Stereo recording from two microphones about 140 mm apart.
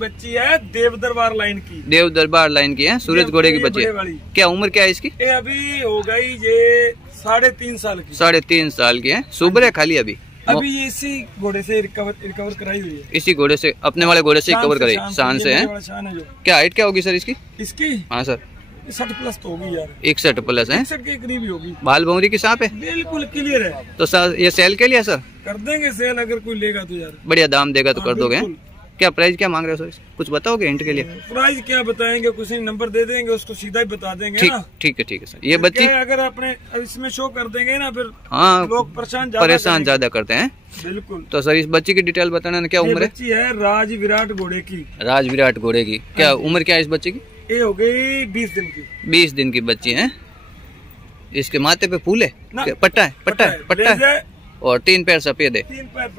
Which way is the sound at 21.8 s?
5° right (ahead or behind).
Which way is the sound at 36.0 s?
65° left (ahead or behind).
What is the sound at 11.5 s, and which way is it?
Speech, 60° left (ahead or behind).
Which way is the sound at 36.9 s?
20° left (ahead or behind).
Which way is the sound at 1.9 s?
5° right (ahead or behind).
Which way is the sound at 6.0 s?
20° left (ahead or behind).